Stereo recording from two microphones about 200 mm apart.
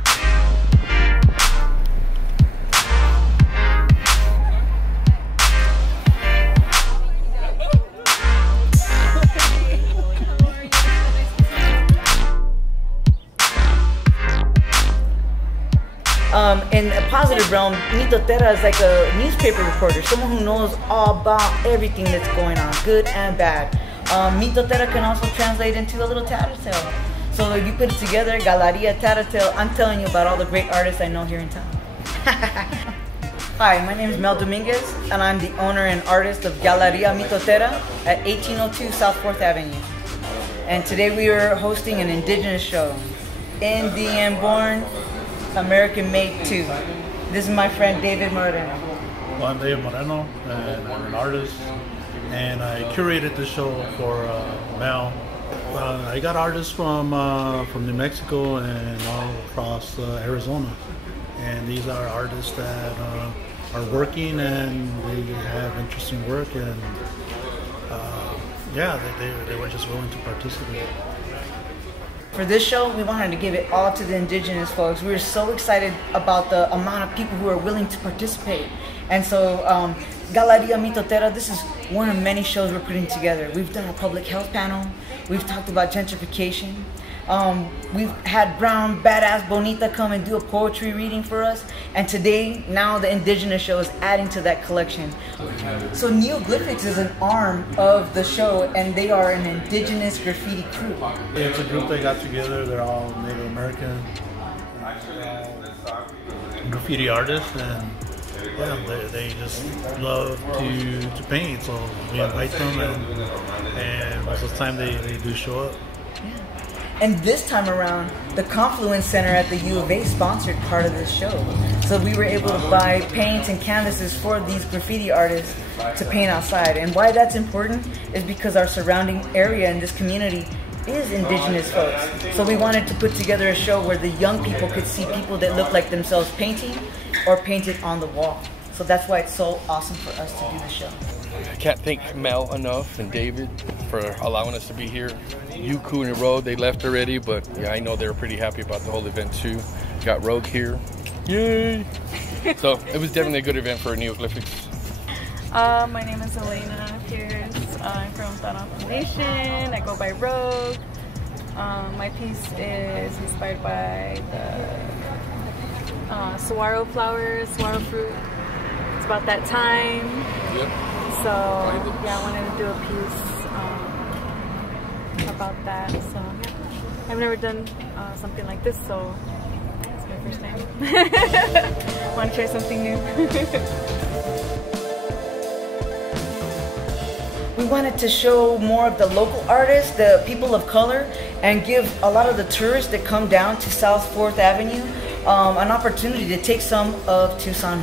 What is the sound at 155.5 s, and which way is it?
Speech, 15° left (ahead or behind).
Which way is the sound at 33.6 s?
5° left (ahead or behind).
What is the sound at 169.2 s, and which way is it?
Speech, 10° left (ahead or behind).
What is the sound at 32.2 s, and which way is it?
Speech, centre (ahead or behind).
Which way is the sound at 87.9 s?
Centre (ahead or behind).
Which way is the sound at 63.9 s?
5° right (ahead or behind).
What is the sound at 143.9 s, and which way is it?
Speech, centre (ahead or behind).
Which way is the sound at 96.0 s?
15° left (ahead or behind).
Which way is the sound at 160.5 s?
Centre (ahead or behind).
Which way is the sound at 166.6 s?
15° left (ahead or behind).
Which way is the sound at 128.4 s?
10° left (ahead or behind).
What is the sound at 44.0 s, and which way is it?
Music, centre (ahead or behind).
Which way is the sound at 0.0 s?
Centre (ahead or behind).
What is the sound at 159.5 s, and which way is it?
Speech, 15° left (ahead or behind).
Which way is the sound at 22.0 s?
Centre (ahead or behind).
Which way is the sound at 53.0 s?
Centre (ahead or behind).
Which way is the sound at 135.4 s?
5° left (ahead or behind).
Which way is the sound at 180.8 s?
15° left (ahead or behind).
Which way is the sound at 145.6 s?
5° left (ahead or behind).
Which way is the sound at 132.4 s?
5° left (ahead or behind).